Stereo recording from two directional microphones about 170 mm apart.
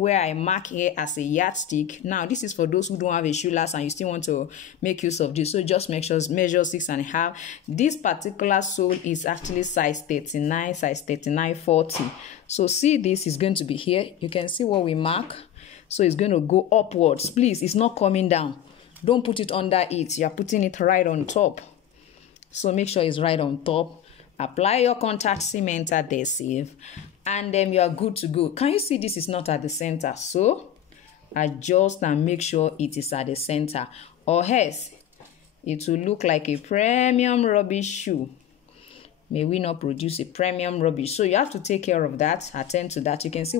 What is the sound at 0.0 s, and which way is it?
Speech, 40° left (ahead or behind).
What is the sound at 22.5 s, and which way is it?
Speech, 45° left (ahead or behind).